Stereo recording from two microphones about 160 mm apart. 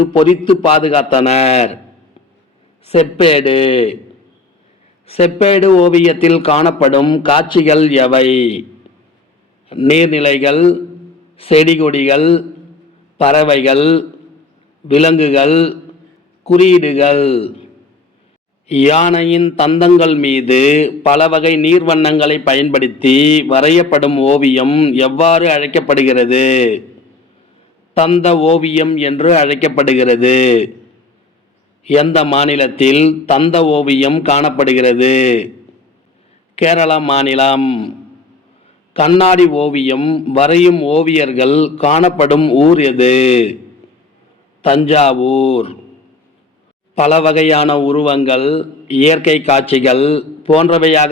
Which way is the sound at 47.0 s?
45° left (ahead or behind).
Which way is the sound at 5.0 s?
40° left (ahead or behind).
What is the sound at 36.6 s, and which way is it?
A man's voice, 45° left (ahead or behind).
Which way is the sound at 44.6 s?
35° left (ahead or behind).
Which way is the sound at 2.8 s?
40° left (ahead or behind).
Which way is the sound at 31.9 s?
40° left (ahead or behind).